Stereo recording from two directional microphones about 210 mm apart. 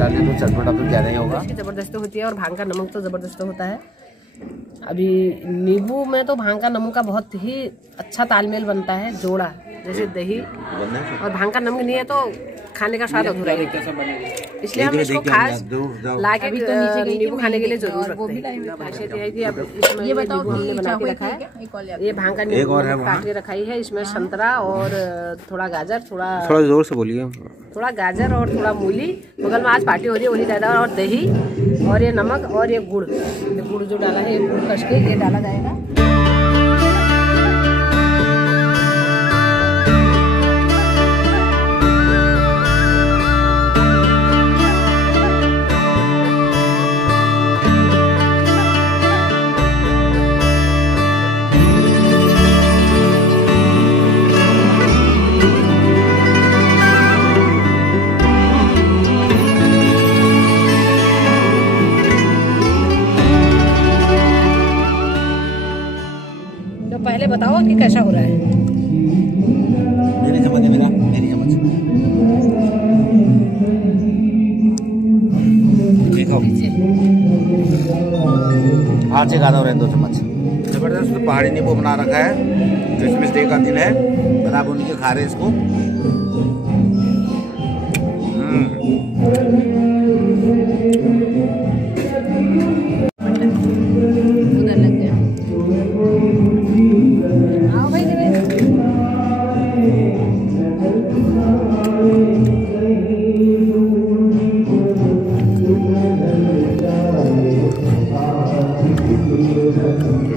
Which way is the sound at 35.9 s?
Centre (ahead or behind).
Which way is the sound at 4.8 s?
20° left (ahead or behind).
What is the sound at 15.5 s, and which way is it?
Speech, 45° right (ahead or behind).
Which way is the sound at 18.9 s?
5° left (ahead or behind).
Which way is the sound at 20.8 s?
15° right (ahead or behind).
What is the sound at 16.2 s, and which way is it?
Speech, centre (ahead or behind).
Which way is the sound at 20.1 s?
20° right (ahead or behind).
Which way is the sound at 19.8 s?
20° left (ahead or behind).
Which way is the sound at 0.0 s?
15° right (ahead or behind).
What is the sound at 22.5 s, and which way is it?
Speech, 40° right (ahead or behind).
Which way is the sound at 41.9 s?
Centre (ahead or behind).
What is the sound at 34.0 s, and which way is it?
Speech, 25° left (ahead or behind).